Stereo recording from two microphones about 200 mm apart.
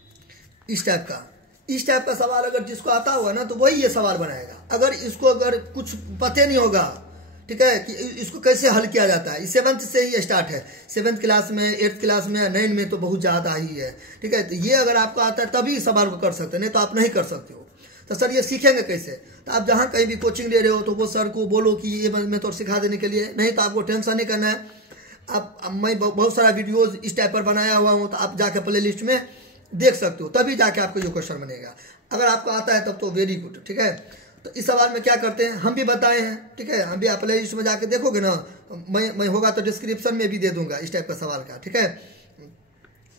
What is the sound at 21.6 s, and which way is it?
Speech, 45° right (ahead or behind).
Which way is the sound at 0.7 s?
50° right (ahead or behind).